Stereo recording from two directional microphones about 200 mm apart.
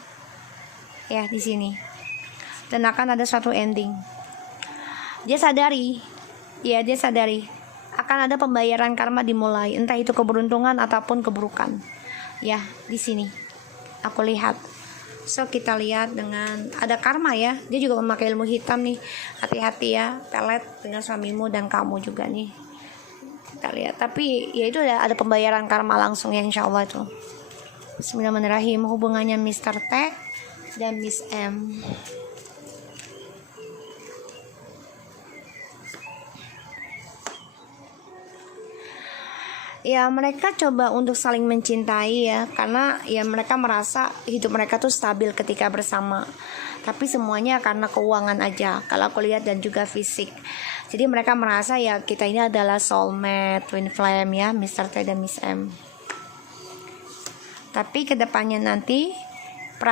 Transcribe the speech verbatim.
Ya, di sini. Dan akan ada suatu ending. Dia sadari, ya dia sadari akan ada pembayaran karma dimulai, entah itu keberuntungan ataupun keburukan. Ya, di sini aku lihat. So kita lihat dengan ada karma ya. Dia juga memakai ilmu hitam nih. Hati-hati ya, pelet dengan suamimu dan kamu juga nih. Kita lihat. Tapi ya itu ada, ada pembayaran karma langsung ya, insya Allah itu. Bismillahirrahmanirrahim. Hubungannya mister T dan Miss M. Ya, mereka coba untuk saling mencintai ya, karena ya mereka merasa hidup mereka tuh stabil ketika bersama. Tapi semuanya karena keuangan aja kalau aku lihat, dan juga fisik. Jadi mereka merasa ya kita ini adalah soulmate, twin flame ya, mister T dan Miss M. Tapi kedepannya nanti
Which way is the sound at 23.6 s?
40° left (ahead or behind).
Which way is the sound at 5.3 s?
60° left (ahead or behind).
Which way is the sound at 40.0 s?
60° left (ahead or behind).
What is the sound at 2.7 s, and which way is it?
A woman's voice, 55° left (ahead or behind).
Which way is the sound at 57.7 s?
55° left (ahead or behind).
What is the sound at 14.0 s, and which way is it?
A woman's voice, 60° left (ahead or behind).